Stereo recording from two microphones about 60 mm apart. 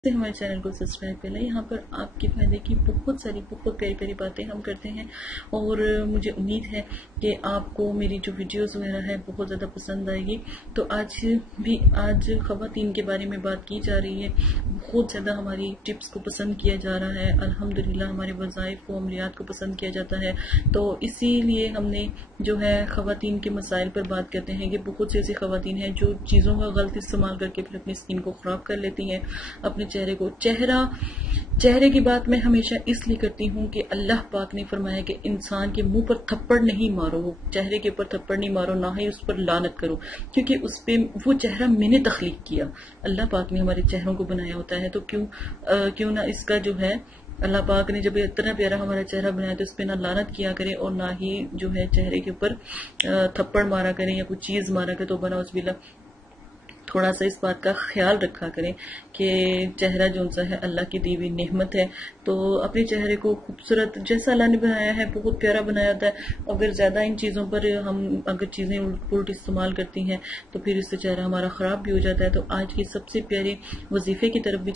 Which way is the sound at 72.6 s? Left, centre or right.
Right.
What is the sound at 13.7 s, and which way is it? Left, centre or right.
Speech, centre.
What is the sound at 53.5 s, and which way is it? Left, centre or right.
Speech, centre.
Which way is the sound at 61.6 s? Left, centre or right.
Centre.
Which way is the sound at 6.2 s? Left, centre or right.
Right.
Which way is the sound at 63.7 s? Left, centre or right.
Centre.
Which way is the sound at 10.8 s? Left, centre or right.
Centre.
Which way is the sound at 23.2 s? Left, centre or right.
Centre.